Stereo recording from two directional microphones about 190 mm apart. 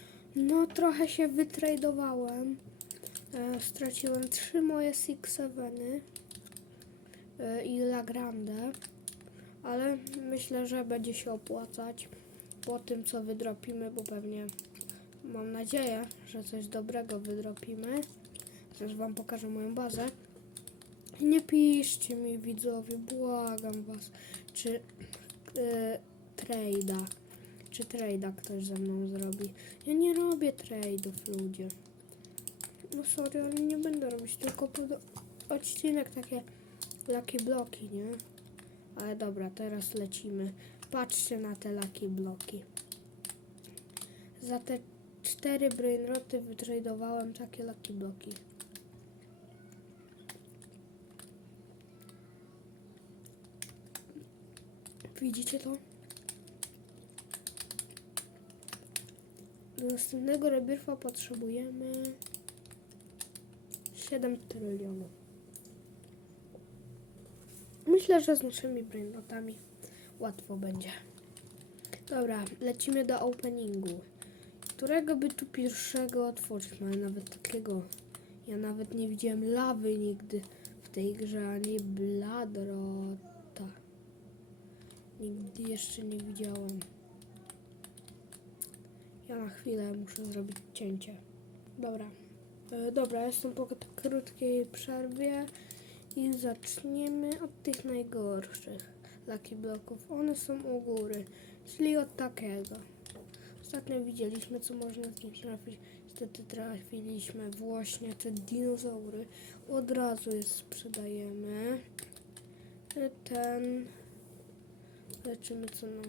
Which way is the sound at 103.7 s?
50° left (ahead or behind).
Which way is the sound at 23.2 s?
45° left (ahead or behind).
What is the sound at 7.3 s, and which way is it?
Speech, 50° left (ahead or behind).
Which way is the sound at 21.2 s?
55° left (ahead or behind).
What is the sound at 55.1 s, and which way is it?
Speech, 50° left (ahead or behind).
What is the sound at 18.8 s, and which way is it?
Speech, 45° left (ahead or behind).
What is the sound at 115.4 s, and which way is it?
Speech, 50° left (ahead or behind).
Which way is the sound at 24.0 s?
45° left (ahead or behind).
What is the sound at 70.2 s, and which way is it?
Speech, 50° left (ahead or behind).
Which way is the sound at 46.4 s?
50° left (ahead or behind).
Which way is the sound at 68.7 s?
65° left (ahead or behind).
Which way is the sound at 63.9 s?
50° left (ahead or behind).